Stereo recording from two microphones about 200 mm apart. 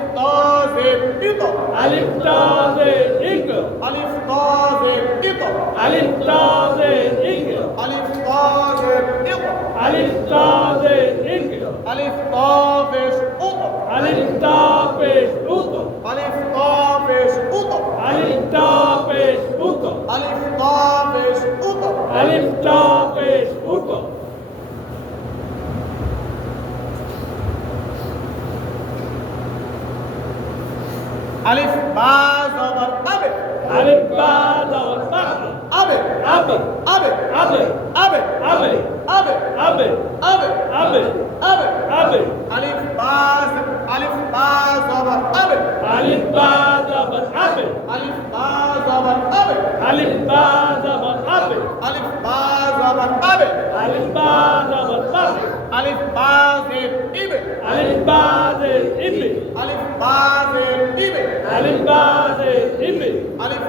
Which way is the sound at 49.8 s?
35° right (ahead or behind).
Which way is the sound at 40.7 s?
35° right (ahead or behind).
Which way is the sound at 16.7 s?
10° right (ahead or behind).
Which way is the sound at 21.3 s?
15° right (ahead or behind).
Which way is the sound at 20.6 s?
15° right (ahead or behind).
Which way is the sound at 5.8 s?
35° right (ahead or behind).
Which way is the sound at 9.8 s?
35° right (ahead or behind).